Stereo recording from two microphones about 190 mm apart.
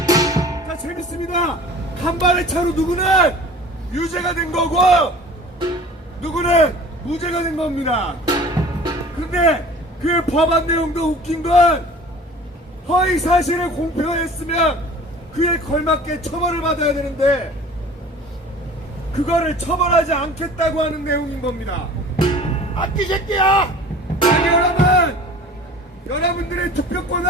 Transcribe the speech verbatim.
자, 재밌습니다. 간발의 차로 누구는 유죄가 된 거고 누구는 무죄가 된 겁니다. 근데 그 법안 내용도 웃긴 건 허위 사실을 공표했으면 그에 걸맞게 처벌을 받아야 되는데 그거를 처벌하지 않겠다고 하는 내용인 겁니다. 악기 새끼야! 아니 여러분, 여러분들의 투표권은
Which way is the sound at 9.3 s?
35° left (ahead or behind).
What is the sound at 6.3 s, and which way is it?
Speech, 35° left (ahead or behind).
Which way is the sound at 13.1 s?
35° left (ahead or behind).